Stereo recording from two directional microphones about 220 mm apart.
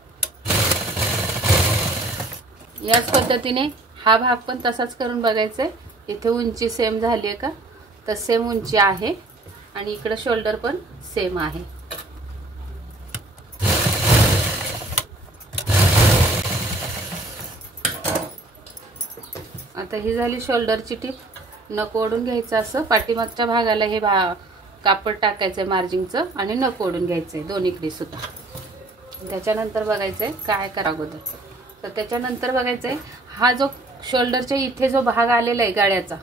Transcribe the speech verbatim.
याच पद्धतीने हा भाग पण तसाच करून बघायचा आहे। इथे उंची सेम झाली आहे का, तर सेम उंची आहे आणि इकडे शोल्डर पण सेम आहे। आता ही झाली शोल्डरची टीप। नक ओढून घ्यायचं असं, पाठीमागच्या भागाला हे भा कापड टाकायचं मार्जिंगचं आणि नक ओढून घ्यायचंय दोन्हीकडे सुद्धा। त्याच्यानंतर बघायचंय काय करा अगोदर, तर त्याच्यानंतर बघायचंय हा जो शोल्डरच्या इथे जो भाग आलेला आहे गाड्याचा,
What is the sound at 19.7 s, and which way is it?
A woman's voice, 10° right (ahead or behind).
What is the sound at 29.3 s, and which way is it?
A woman's voice, 15° right (ahead or behind).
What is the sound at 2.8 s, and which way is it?
A woman's voice, 25° right (ahead or behind).